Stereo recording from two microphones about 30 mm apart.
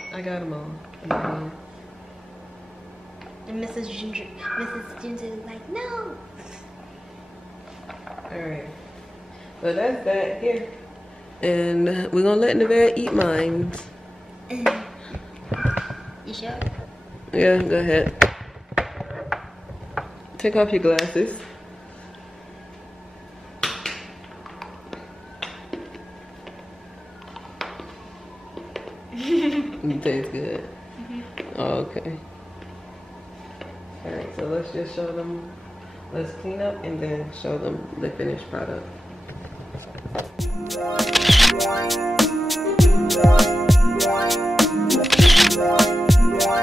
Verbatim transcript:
I got them all in my hand. And Missus Ginger, Missus Ginger is like, no. All right. So that's that here. And we're gonna let Nevaeh eat mine. You sure? Yeah, go ahead. Take off your glasses. It tastes good. Mm-hmm. Oh, okay. All right, so let's just show them. Let's clean up and then show them the finished product.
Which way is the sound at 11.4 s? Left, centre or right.
Left.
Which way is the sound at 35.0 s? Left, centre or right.
Centre.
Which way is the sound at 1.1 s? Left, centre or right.
Centre.